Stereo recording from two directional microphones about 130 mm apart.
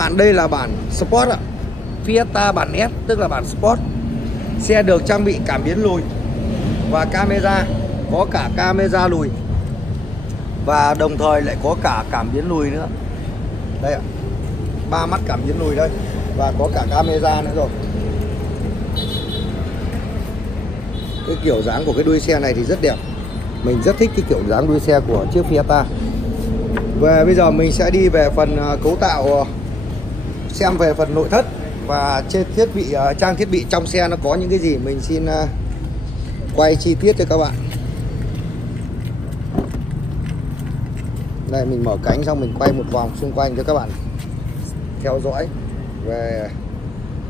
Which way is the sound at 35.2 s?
30° left (ahead or behind).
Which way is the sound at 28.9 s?
5° left (ahead or behind).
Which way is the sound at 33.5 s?
5° left (ahead or behind).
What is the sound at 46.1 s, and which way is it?
Speech, centre (ahead or behind).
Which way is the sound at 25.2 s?
50° left (ahead or behind).